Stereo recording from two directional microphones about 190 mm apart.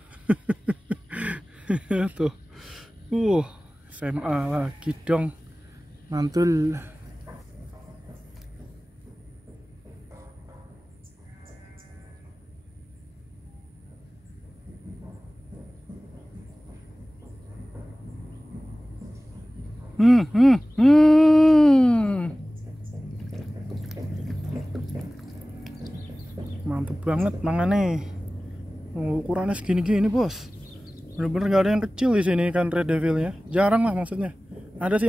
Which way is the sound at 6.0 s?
20° right (ahead or behind).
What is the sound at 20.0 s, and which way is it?
Speech, centre (ahead or behind).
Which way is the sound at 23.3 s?
Centre (ahead or behind).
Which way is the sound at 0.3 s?
5° right (ahead or behind).